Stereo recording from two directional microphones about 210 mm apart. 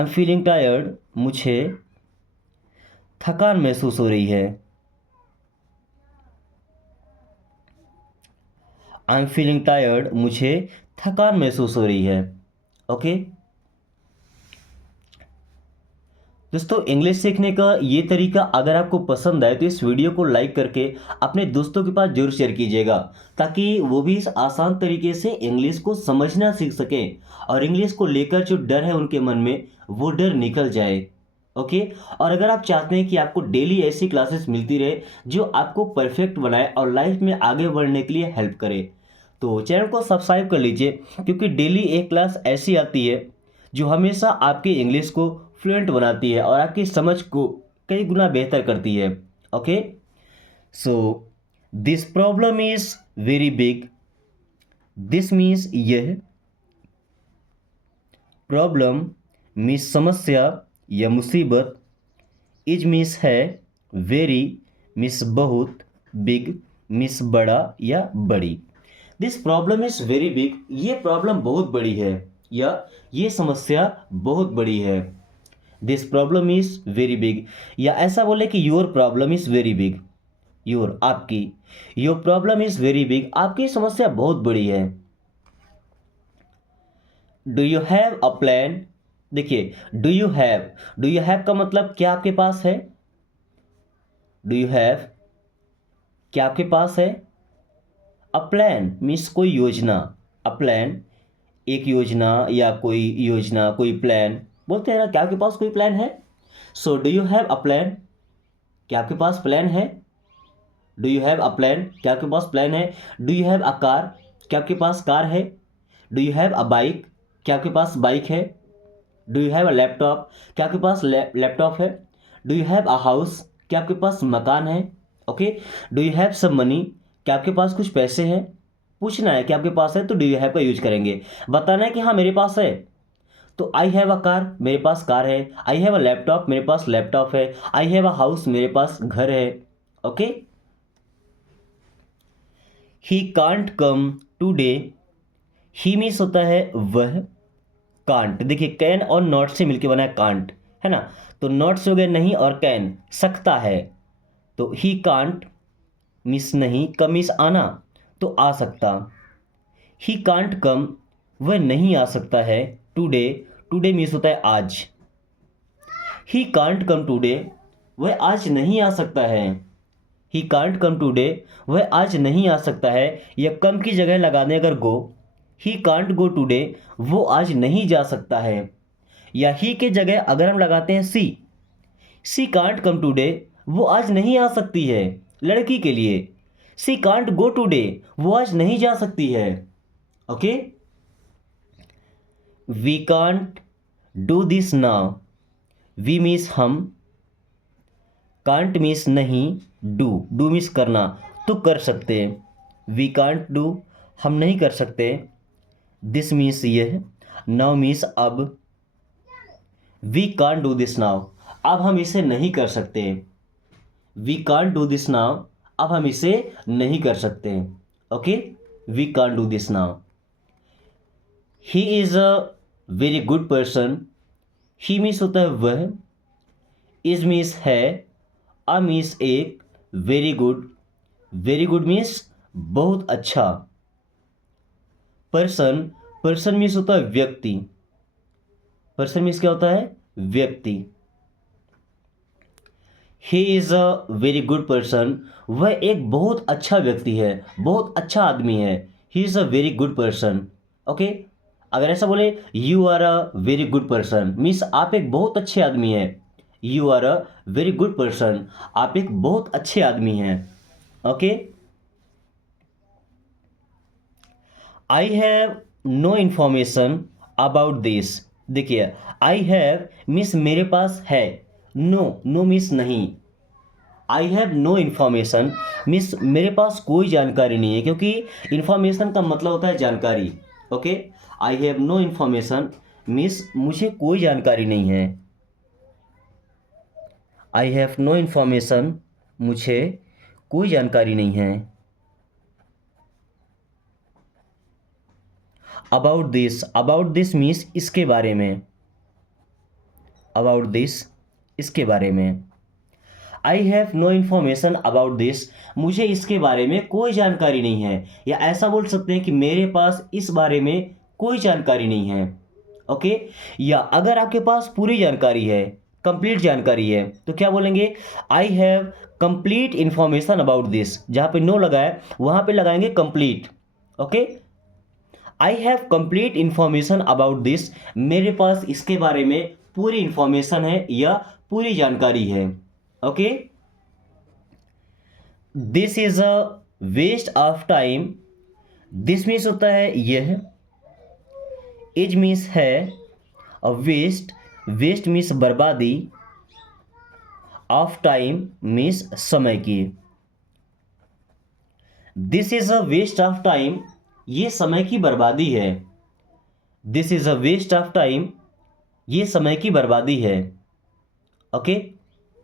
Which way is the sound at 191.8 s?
35° right (ahead or behind).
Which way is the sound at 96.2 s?
35° right (ahead or behind).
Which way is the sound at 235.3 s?
30° right (ahead or behind).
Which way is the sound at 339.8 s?
40° right (ahead or behind).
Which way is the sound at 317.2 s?
35° right (ahead or behind).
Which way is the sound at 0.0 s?
35° right (ahead or behind).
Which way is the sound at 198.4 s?
35° right (ahead or behind).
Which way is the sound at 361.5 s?
35° right (ahead or behind).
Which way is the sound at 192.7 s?
35° right (ahead or behind).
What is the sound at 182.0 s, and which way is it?
Speech, 35° right (ahead or behind).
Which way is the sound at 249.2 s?
30° right (ahead or behind).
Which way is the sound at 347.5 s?
40° right (ahead or behind).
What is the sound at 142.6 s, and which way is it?
Speech, 40° right (ahead or behind).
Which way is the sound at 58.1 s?
40° right (ahead or behind).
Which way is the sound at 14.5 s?
35° right (ahead or behind).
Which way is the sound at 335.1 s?
40° right (ahead or behind).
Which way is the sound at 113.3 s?
30° right (ahead or behind).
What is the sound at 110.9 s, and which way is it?
Speech, 30° right (ahead or behind).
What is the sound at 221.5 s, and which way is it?
Speech, 30° right (ahead or behind).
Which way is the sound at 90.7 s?
30° right (ahead or behind).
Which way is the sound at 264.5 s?
40° right (ahead or behind).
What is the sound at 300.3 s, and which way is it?
Speech, 40° right (ahead or behind).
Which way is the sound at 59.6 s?
40° right (ahead or behind).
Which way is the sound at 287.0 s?
45° right (ahead or behind).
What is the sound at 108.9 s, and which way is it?
Speech, 30° right (ahead or behind).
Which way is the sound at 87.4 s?
30° right (ahead or behind).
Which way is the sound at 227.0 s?
30° right (ahead or behind).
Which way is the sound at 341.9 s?
40° right (ahead or behind).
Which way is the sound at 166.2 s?
35° right (ahead or behind).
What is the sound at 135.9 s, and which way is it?
Speech, 30° right (ahead or behind).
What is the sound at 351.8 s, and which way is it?
Speech, 40° right (ahead or behind).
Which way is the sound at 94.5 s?
35° right (ahead or behind).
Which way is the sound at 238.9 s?
30° right (ahead or behind).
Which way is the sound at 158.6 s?
35° right (ahead or behind).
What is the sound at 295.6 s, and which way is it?
Speech, 45° right (ahead or behind).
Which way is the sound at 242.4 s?
35° right (ahead or behind).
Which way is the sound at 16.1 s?
30° right (ahead or behind).